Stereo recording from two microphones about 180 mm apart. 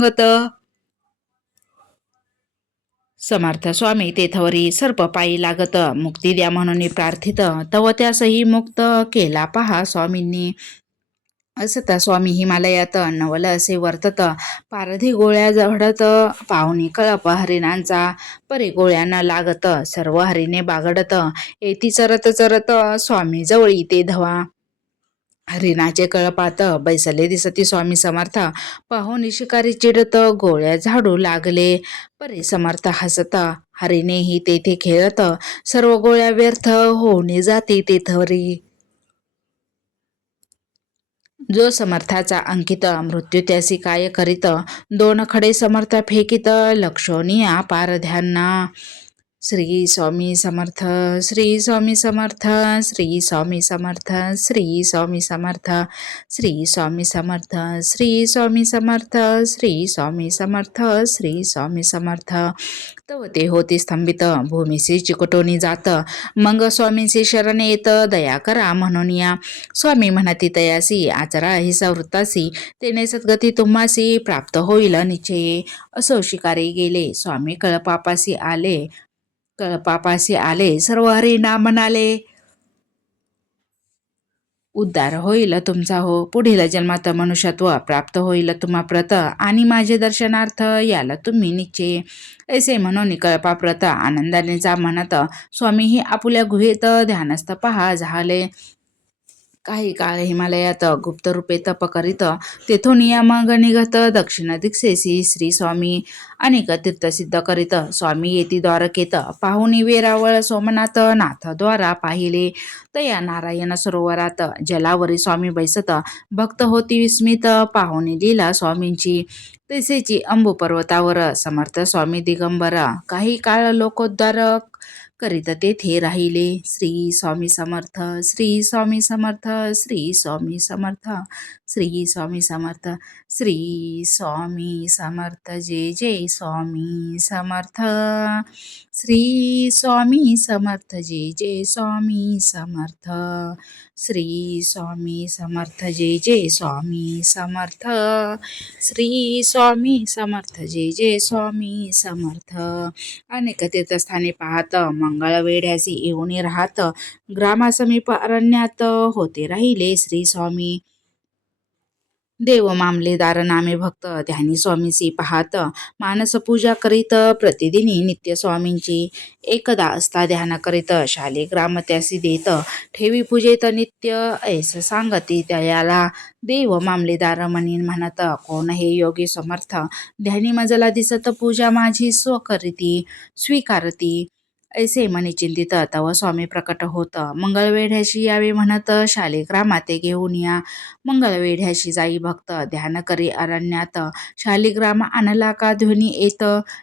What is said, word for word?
समर्थ स्वामी तेथवरी सर्प पायी लागत, मुक्ती द्या म्हणून प्रार्थित, तव त्यासही मुक्त केला पहा स्वामींनी. असता स्वामी हिमालयात नवल असे वर्तत, पारधी गोळ्या झडत पाहुणी कळप हरिणांचा, परी गोळ्यांना लागत सर्व हरिणे बागडत, येती चरत चरत स्वामी जवळी ते धवा. हरिणाचे कळपात बैसले दिसती स्वामी समर्थ, पाहुणी शिकारी चिडत गोळ्या झाडू लागले, परी समर्थ हसत हरिणेही तेथे खेळत, सर्व गोळ्या व्यर्थ होऊन जाती तेथवरी. जो समर्थाचा अंकित, मृत्यू त्यासी काय करीत, दोन खडे समर्थ फेकीत, लक्षणीया पारध्यांना. श्री स्वामी समर्थ, श्री स्वामी समर्थ, श्री स्वामी समर्थ, श्री स्वामी समर्थ, श्री स्वामी समर्थ, श्री स्वामी समर्थ, श्री स्वामी समर्थ, श्री स्वामी समर्थ. तव ते होती स्तंभित, भूमीसी चिकटोनी जात, मग स्वामींची शरण येत, दया करा म्हणून या. स्वामी म्हणती तयासी, आचरा हिसा वृत्तासी, तेने सद्गती तुम्हासी प्राप्त होईल निश्चये. असो शिकारी गेले, स्वामी कळपापासी आले, कळपापासी आले, सर्व हरिणा म्हणाले, उद्धार होईल तुमचा हो, पुढील जन्मात मनुष्यत्व प्राप्त होईल तुम्हा प्रत, आणि माझे दर्शनार्थ याला तुम्ही निश्चय. ऐसे म्हणून कळपा प्रत आनंदाने जा म्हणत, स्वामीही आपुल्या गुहेत ध्यानस्थ पहा झाले. काही काळ हिमालयात गुप्त रूपे तप करीत, तेथून या मग निघत दक्षिण दिक्षेसी श्री स्वामी, अनेक तीर्थ सिद्ध करीत स्वामी येती द्वारकेत, पाहुणी वेरावळ सोमनाथ नाथ द्वारा पाहिले, तया नारायण सरोवरात जलावरी स्वामी बैसत, भक्त होती विस्मित पाहुणी लीला स्वामींची. तसेची अंबू पर्वतावर समर्थ स्वामी दिगंबर, काही काळ लोकोद्धार करीत तेथे राहिले. श्री स्वामी समर्थ, श्री स्वामी समर्थ, श्री स्वामी समर्थ, श्री स्वामी समर्थ, श्री स्वामी समर्थ. जय जय स्वामी समर्थ, श्री स्वामी समर्थ, जय जय स्वामी समर्थ, श्री स्वामी समर्थ, जय जय स्वामी समर्थ, श्री स्वामी समर्थ, जय जय स्वामी समर्थ. अनेक तीर्थस्थाने पाहत, मंगळ वेढ्यासी येऊन राहत, ग्रामासमीप अरण्यात होते राहिले श्री स्वामी. देव मामलेदार नामे भक्त ध्यानी स्वामीसी पाहत, मानस पूजा करीत प्रतिदिनी नित्य स्वामींची. एकदा असता ध्यान करीत, शालिग्राम त्यासी देत, ठेवी पूजेत नित्य ऐस सांगती त्याला. देव मामलेदार म्हणीन म्हणत, कोण हे योगी समर्थ, ध्यानी मजला दिसत पूजा माझी स्व करीती स्वीकारती. ऐसे मनी चिंतित तव स्वामी प्रकट होत, मंगळवेढ्याशी यावे म्हणत शालिग्रामाते घेऊन या. मंगळवेढ्याशी जाई भक्त ध्यान करी अरण्यात, शालिग्राम आणला का ध्वनी येत,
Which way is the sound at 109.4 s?
15° left (ahead or behind).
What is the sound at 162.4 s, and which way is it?
Speech, 5° left (ahead or behind).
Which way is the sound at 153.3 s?
15° left (ahead or behind).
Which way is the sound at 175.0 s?
5° left (ahead or behind).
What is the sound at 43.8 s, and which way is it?
Speech, 20° left (ahead or behind).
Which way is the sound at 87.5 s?
15° left (ahead or behind).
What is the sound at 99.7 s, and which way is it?
Speech, 20° left (ahead or behind).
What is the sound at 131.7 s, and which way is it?
Speech, 10° left (ahead or behind).